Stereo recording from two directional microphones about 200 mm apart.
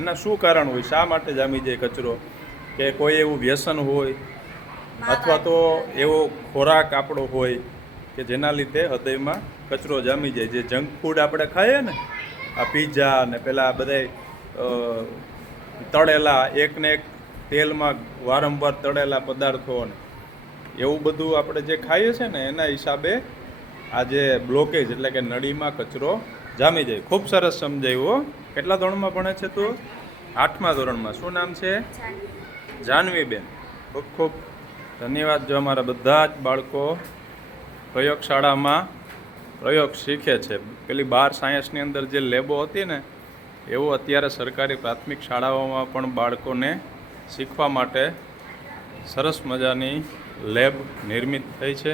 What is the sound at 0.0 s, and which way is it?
Speech, 15° left (ahead or behind).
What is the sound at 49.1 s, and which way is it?
A man's voice, centre (ahead or behind).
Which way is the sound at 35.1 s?
10° left (ahead or behind).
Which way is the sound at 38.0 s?
10° left (ahead or behind).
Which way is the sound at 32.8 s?
10° left (ahead or behind).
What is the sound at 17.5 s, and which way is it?
A man's voice, 15° left (ahead or behind).